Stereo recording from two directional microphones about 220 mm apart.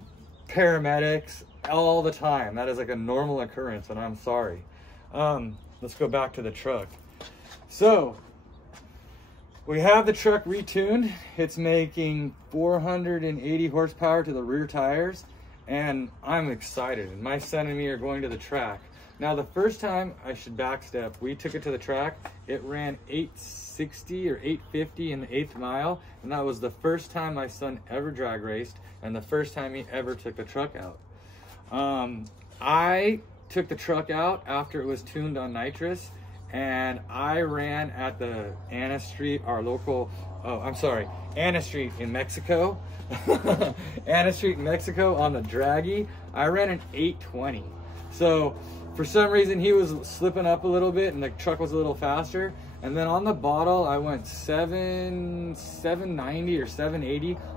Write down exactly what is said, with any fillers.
paramedics all the time. That is like a normal occurrence, and I'm sorry. Um, let's go back to the truck. So we have the truck retuned. It's making four hundred eighty horsepower to the rear tires, and I'm excited. My son and me are going to the track. Now, the first time, I should backstep, we took it to the track, it ran eight sixty or eight fifty in the eighth mile, and that was the first time my son ever drag raced, and the first time he ever took the truck out. Um, I took the truck out after it was tuned on nitrous, and I ran at the Anna Street, our local, oh, I'm sorry, Anna Street in Mexico. Anna Street in Mexico on the draggy. I ran an eight twenty. So for some reason he was slipping up a little bit and the truck was a little faster. And then on the bottle, I went seven, seven ninety or seven eighty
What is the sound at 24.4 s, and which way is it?
Speech, 5° left (ahead or behind).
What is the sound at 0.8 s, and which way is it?
Speech, 10° left (ahead or behind).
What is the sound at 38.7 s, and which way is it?
A man's voice, 5° left (ahead or behind).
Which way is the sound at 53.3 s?
10° left (ahead or behind).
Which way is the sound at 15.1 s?
10° left (ahead or behind).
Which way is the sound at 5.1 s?
5° left (ahead or behind).